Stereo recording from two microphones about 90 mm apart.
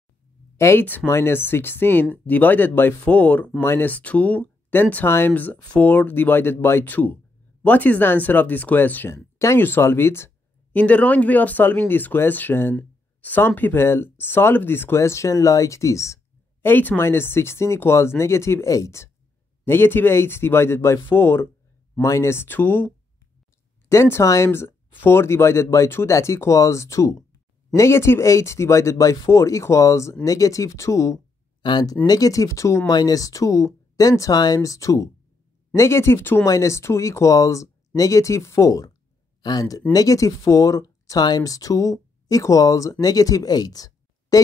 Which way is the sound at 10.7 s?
15° left (ahead or behind).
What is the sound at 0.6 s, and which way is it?
Speech, 25° left (ahead or behind).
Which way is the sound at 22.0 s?
Centre (ahead or behind).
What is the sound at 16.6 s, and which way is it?
Speech, 20° left (ahead or behind).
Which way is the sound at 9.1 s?
30° left (ahead or behind).